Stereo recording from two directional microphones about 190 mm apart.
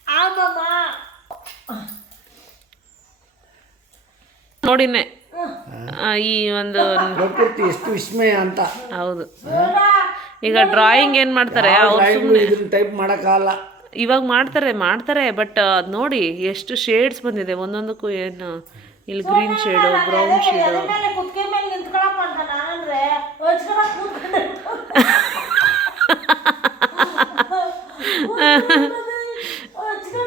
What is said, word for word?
ஆமாமா ನೋಡಿನೇ ಈ ಒಂದು ಪ್ರಕೃತಿ ಎಷ್ಟು ವಿಸ್ಮಯ ಅಂತ. ಹೌದು, ಈಗ ಡ್ರಾಯಿಂಗ್ ಏನು ಮಾಡ್ತಾರೆ ಅವ್ರು ಸುಮ್ಮನೆ ಟೈಪ್ ಮಾಡೋಕ್ಕಾಗಲ್ಲ. ಇವಾಗ ಮಾಡ್ತಾರೆ ಮಾಡ್ತಾರೆ ಬಟ್ ಅದು ನೋಡಿ ಎಷ್ಟು ಶೇಡ್ಸ್ ಬಂದಿದೆ ಒಂದೊಂದಕ್ಕೂ. ಏನು ಇಲ್ಲಿ ಗ್ರೀನ್ ಶೇಡು, ಬ್ರೌನ್ ಶೇಡು.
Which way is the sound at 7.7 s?
50° right (ahead or behind).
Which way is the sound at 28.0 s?
Centre (ahead or behind).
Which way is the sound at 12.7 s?
50° right (ahead or behind).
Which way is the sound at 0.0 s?
55° left (ahead or behind).